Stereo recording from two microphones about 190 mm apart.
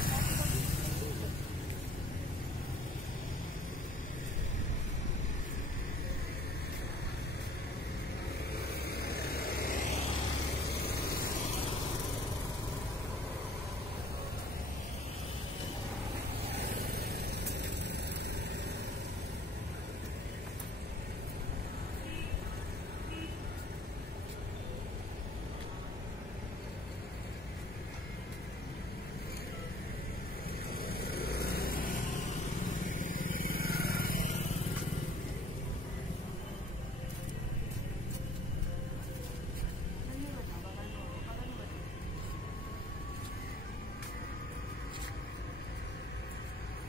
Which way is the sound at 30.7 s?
55° left (ahead or behind).